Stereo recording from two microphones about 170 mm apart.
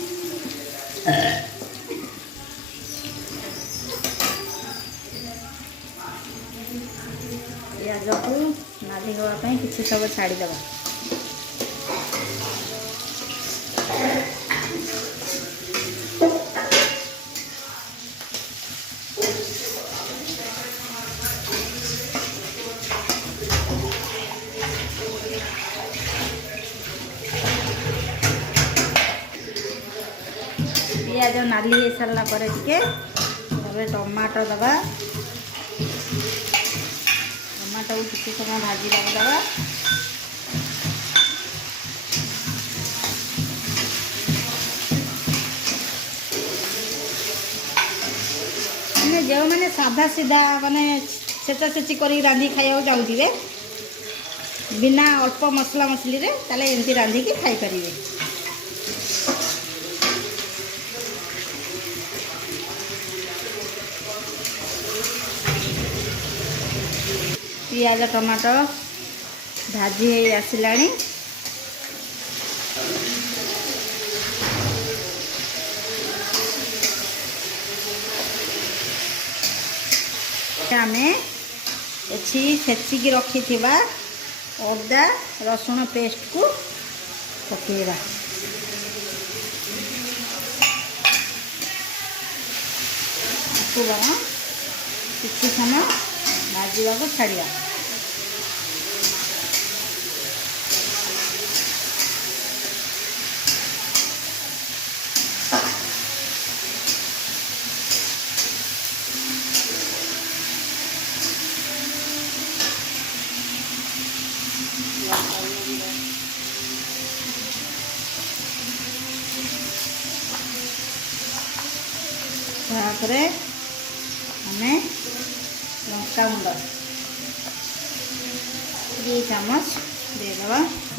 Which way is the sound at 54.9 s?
50° left (ahead or behind).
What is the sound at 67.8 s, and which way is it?
Speech, 50° left (ahead or behind).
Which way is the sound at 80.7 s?
65° left (ahead or behind).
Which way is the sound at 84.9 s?
80° left.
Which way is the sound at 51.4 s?
50° left (ahead or behind).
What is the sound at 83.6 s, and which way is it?
Frying, 50° left (ahead or behind).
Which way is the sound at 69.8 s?
55° left (ahead or behind).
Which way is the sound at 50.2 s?
40° left (ahead or behind).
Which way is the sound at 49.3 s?
55° left (ahead or behind).